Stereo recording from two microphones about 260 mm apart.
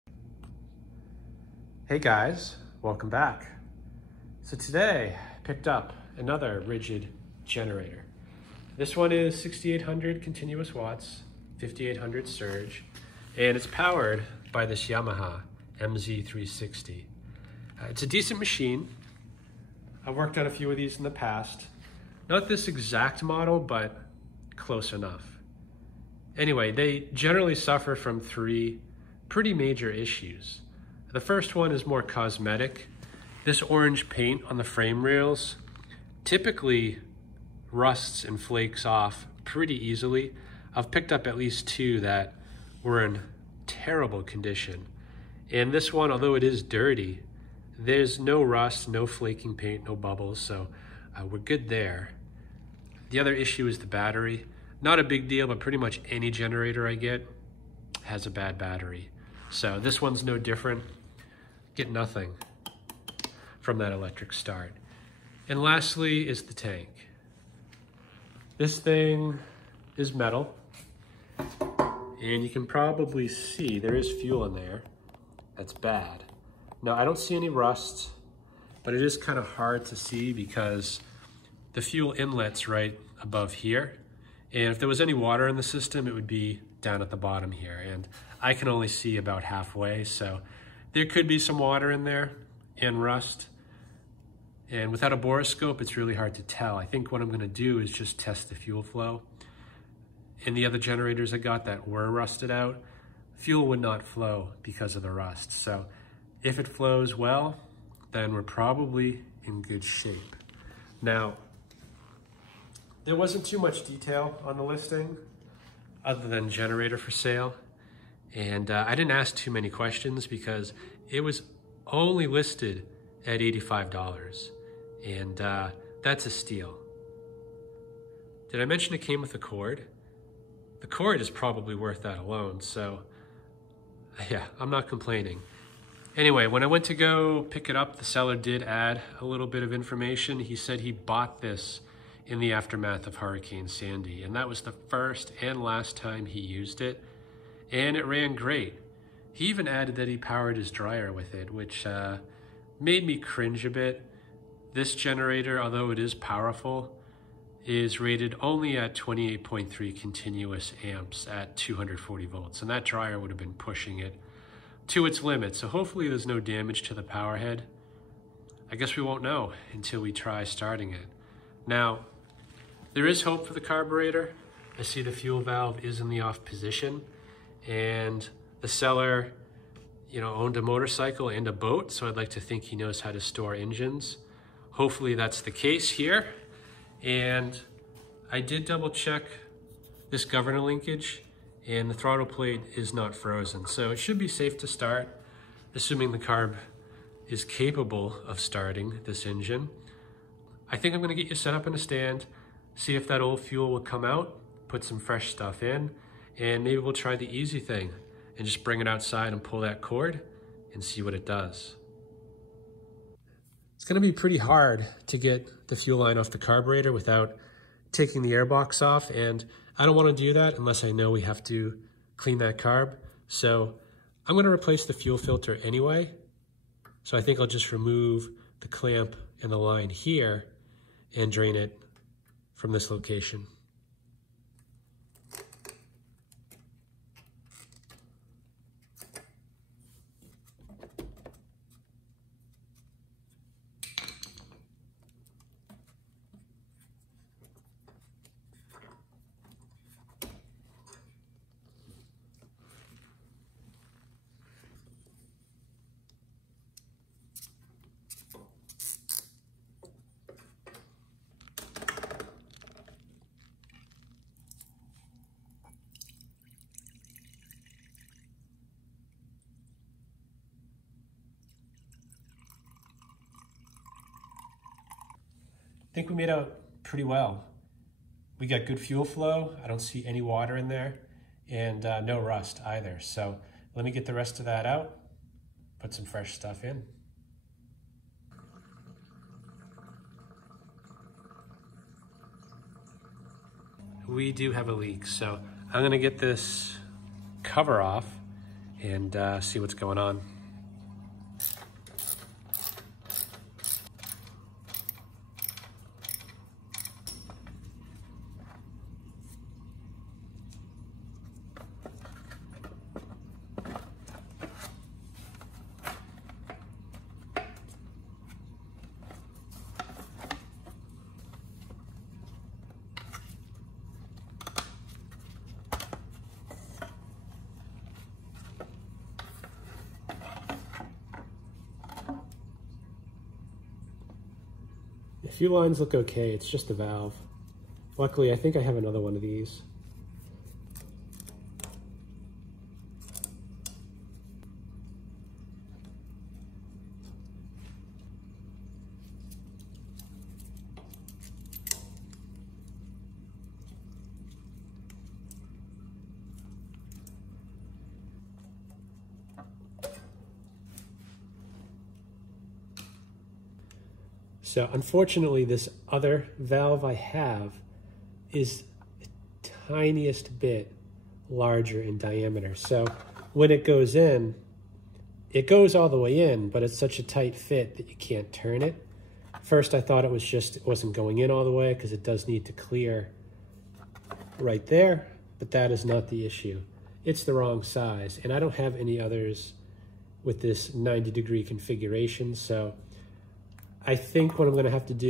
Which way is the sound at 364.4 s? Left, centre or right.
Right.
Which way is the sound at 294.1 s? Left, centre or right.
Centre.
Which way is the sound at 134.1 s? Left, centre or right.
Centre.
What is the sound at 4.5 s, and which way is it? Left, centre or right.
Speech, centre.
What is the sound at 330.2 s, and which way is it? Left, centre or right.
Rub, centre.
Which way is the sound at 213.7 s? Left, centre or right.
Centre.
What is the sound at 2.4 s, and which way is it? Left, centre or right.
Speech, centre.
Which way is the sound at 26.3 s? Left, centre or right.
Centre.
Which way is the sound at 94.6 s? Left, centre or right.
Centre.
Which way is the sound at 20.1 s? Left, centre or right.
Centre.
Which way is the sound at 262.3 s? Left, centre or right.
Centre.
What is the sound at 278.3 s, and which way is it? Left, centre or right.
A man's voice, centre.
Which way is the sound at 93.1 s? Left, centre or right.
Centre.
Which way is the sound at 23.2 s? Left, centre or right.
Centre.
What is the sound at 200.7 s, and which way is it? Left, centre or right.
Speech, centre.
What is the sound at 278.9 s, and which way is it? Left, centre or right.
Speech, centre.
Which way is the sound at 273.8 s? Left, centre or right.
Centre.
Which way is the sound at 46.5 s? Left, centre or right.
Centre.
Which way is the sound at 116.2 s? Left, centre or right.
Centre.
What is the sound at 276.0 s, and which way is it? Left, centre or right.
Speech, centre.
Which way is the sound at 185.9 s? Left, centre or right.
Centre.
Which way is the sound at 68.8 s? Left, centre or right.
Centre.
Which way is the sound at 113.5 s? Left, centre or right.
Centre.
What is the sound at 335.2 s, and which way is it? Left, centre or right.
Speech, right.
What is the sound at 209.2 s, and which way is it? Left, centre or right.
Speech, centre.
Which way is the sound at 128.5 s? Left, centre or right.
Centre.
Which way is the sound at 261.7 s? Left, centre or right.
Centre.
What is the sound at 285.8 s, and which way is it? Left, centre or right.
Speech, centre.